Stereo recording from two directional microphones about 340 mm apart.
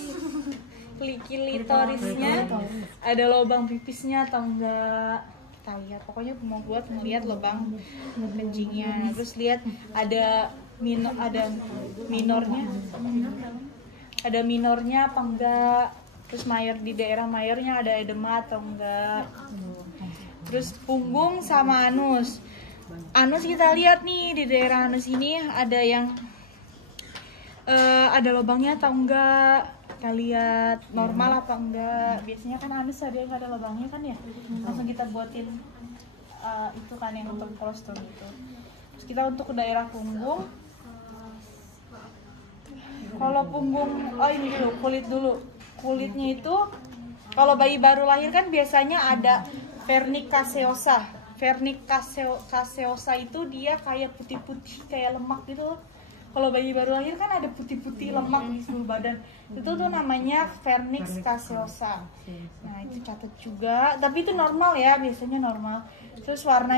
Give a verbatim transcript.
klitorisnya ada lubang pipisnya atau enggak, kita lihat. Pokoknya mau buat melihat lubang kencingnya, terus lihat ada minor, ada minornya ada minornya apa enggak, terus mayor, di daerah mayornya ada edema atau enggak. Terus punggung sama anus. Anus kita lihat nih, di daerah anus ini ada yang uh, ada lubangnya atau enggak. Kita lihat normal apa enggak. Biasanya kan anus ada yang ada lubangnya kan ya. Langsung kita buatin uh, itu kan yang untuk kolostrum itu. Terus kita untuk daerah punggung. Kalau punggung, oh ini dulu, kulit dulu. Kulitnya itu kalau bayi baru lahir kan biasanya ada vernic caseosa. Vernic caseosa itu dia kayak putih-putih, kayak lemak gitu. Kalau bayi baru lahir kan ada putih-putih lemak di seluruh badan. Itu tuh namanya vernic caseosa. Nah, itu catat juga. Tapi itu normal ya, biasanya normal. Terus warna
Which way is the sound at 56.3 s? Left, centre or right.
Left.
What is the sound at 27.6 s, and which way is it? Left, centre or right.
A woman's voice, left.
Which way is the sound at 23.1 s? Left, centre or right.
Left.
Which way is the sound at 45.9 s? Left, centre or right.
Centre.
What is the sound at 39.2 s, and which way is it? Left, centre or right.
A woman's voice, centre.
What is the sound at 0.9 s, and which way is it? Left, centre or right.
A woman's voice, left.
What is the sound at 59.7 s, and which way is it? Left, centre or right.
A woman's voice, left.